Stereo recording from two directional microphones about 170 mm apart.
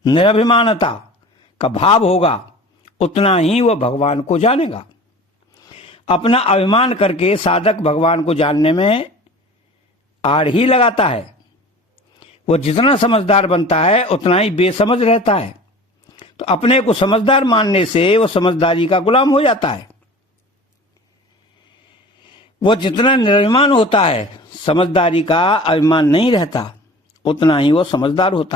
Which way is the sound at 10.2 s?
30° left (ahead or behind).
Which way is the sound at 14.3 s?
35° left (ahead or behind).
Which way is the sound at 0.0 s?
30° left (ahead or behind).